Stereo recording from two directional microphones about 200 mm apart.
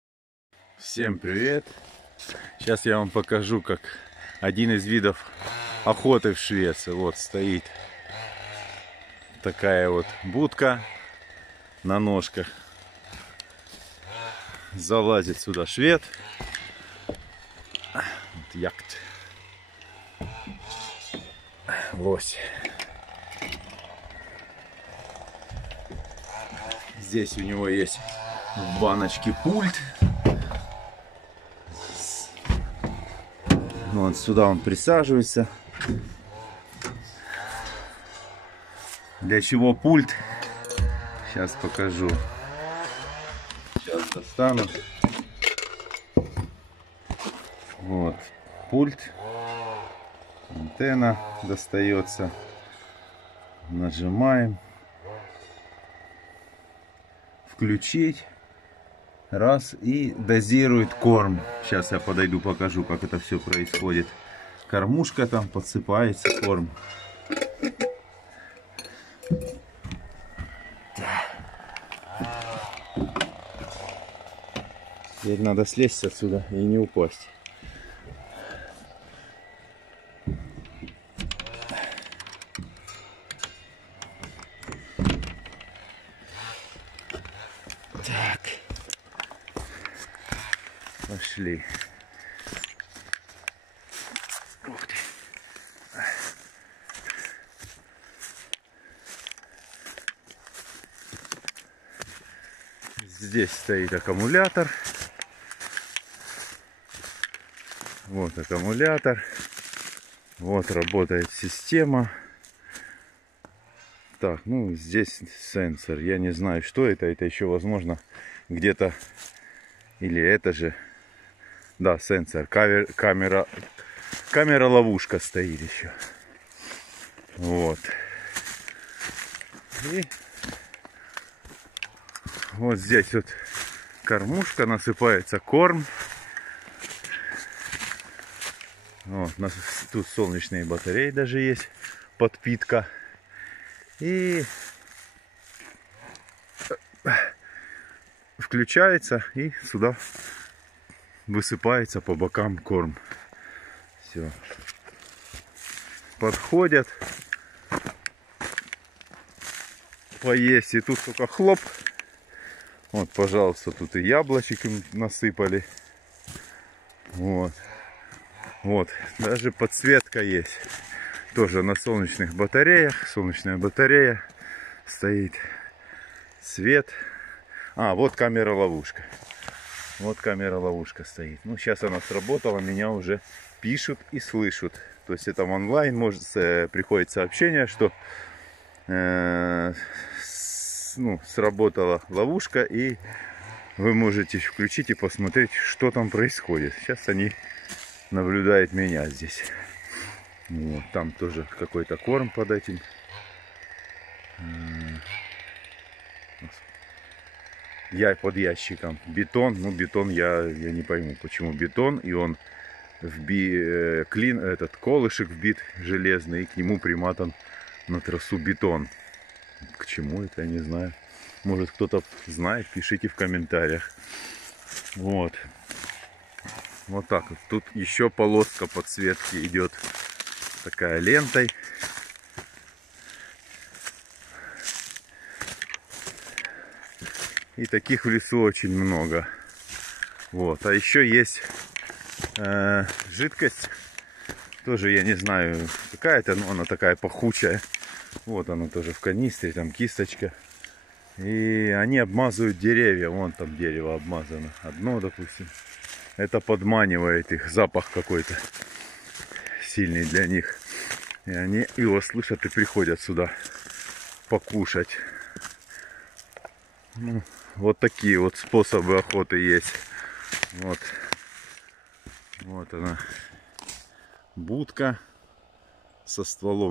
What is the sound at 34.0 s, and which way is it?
Speech, 15° right (ahead or behind).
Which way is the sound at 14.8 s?
5° right (ahead or behind).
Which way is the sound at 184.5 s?
Centre (ahead or behind).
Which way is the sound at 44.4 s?
10° left (ahead or behind).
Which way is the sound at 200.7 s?
Centre (ahead or behind).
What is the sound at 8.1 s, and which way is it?
Chainsaw, 60° left (ahead or behind).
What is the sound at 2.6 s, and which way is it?
Speech, 5° left (ahead or behind).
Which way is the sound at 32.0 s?
Centre (ahead or behind).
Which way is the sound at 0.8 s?
Centre (ahead or behind).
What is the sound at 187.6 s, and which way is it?
Speech, 5° left (ahead or behind).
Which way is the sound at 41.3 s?
10° left (ahead or behind).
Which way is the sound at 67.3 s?
10° left (ahead or behind).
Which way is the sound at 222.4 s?
15° left (ahead or behind).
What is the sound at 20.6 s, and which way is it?
Music, 35° left (ahead or behind).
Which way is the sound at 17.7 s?
Centre (ahead or behind).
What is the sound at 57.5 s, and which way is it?
Speech, 10° left (ahead or behind).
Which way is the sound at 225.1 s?
25° left (ahead or behind).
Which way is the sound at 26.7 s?
5° left (ahead or behind).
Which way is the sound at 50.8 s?
10° left (ahead or behind).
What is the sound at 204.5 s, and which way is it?
Ratchet, 40° left (ahead or behind).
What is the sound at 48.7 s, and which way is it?
Speech, 15° left (ahead or behind).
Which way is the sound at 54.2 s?
10° left (ahead or behind).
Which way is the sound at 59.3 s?
15° left (ahead or behind).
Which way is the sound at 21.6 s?
10° left (ahead or behind).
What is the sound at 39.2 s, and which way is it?
Speech, 15° left (ahead or behind).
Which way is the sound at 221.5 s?
Centre (ahead or behind).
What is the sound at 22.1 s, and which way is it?
Speech, 5° left (ahead or behind).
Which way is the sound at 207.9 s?
10° left (ahead or behind).